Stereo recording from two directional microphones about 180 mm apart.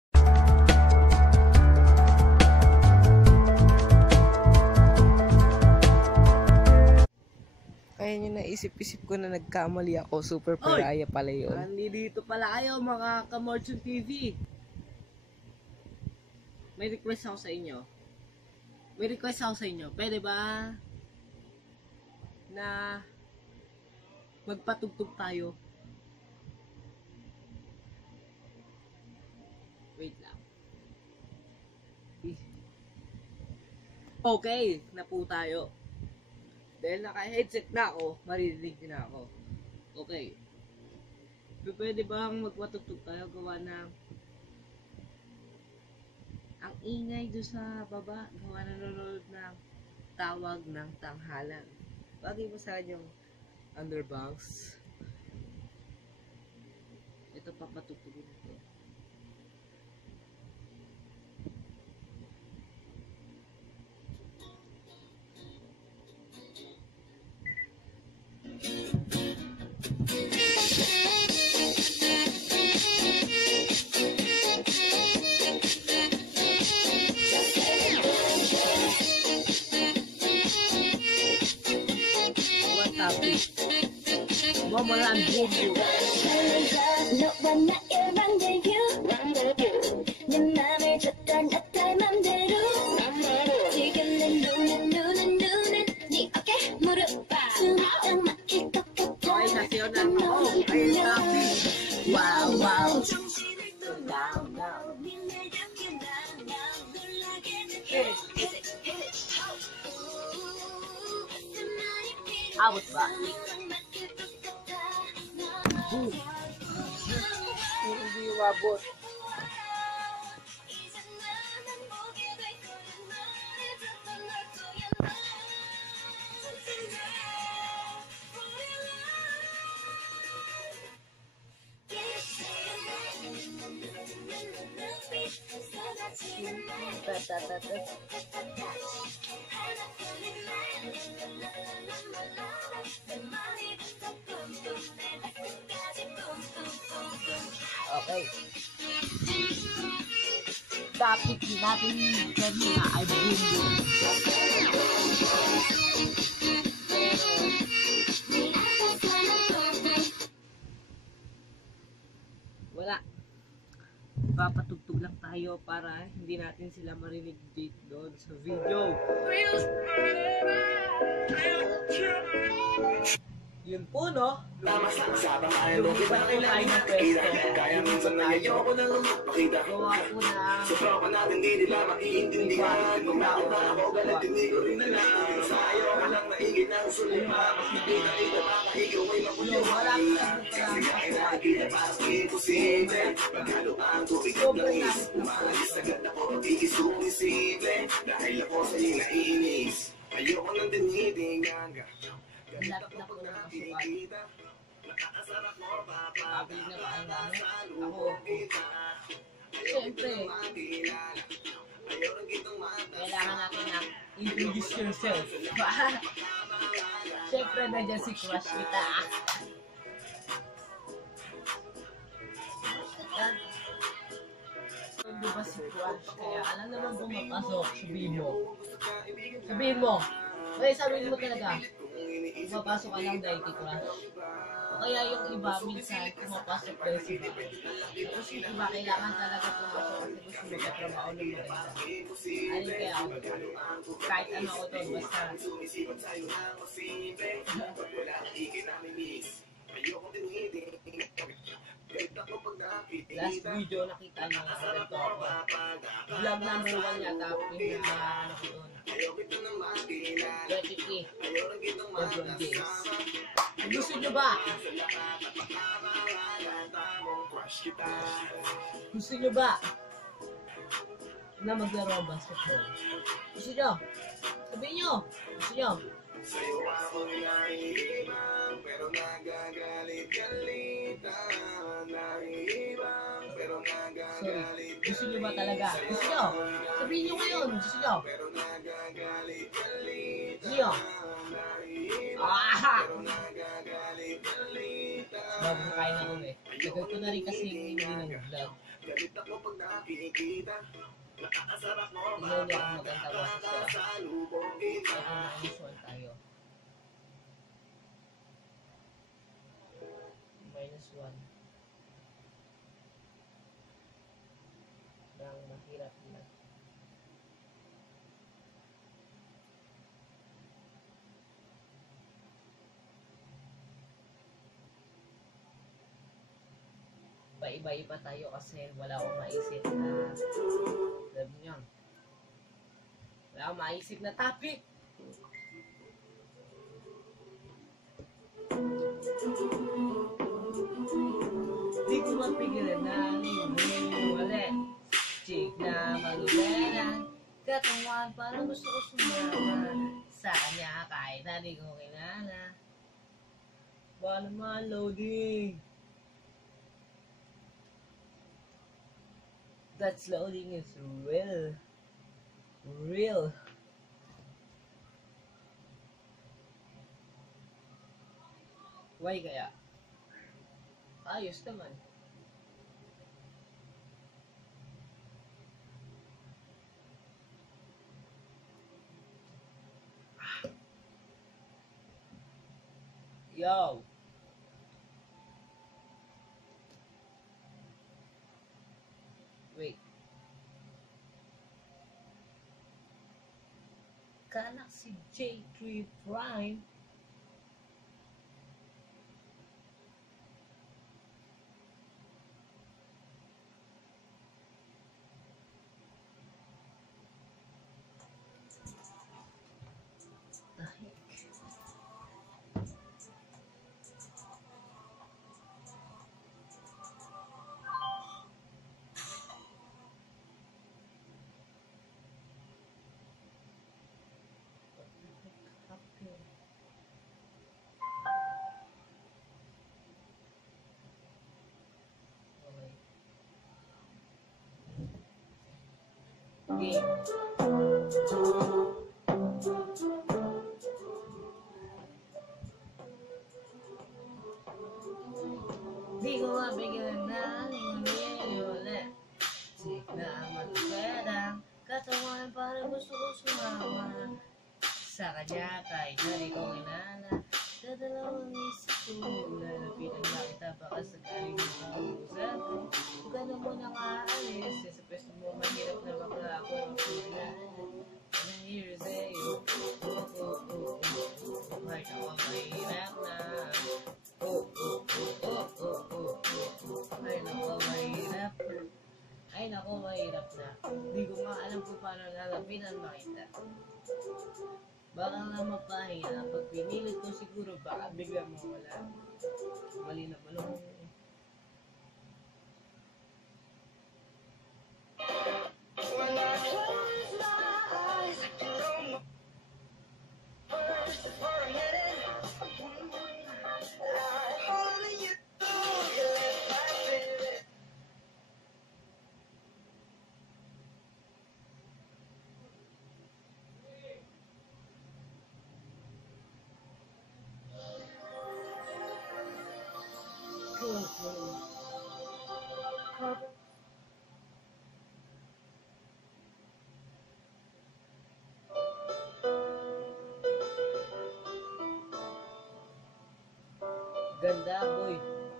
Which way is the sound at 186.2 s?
50° right (ahead or behind).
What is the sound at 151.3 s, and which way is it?
Music, 10° left (ahead or behind).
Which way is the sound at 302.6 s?
45° right (ahead or behind).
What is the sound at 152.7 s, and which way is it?
Music, 40° left (ahead or behind).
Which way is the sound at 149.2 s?
5° left (ahead or behind).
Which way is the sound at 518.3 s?
30° right (ahead or behind).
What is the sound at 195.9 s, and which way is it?
Music, 45° right (ahead or behind).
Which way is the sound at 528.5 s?
30° right (ahead or behind).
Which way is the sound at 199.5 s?
45° right (ahead or behind).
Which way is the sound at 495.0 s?
30° right (ahead or behind).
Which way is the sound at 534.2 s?
30° right (ahead or behind).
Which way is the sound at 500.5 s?
35° right (ahead or behind).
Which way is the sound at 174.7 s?
45° right (ahead or behind).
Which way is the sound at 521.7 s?
30° right (ahead or behind).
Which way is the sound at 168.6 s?
45° left (ahead or behind).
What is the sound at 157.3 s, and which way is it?
Music, 55° left (ahead or behind).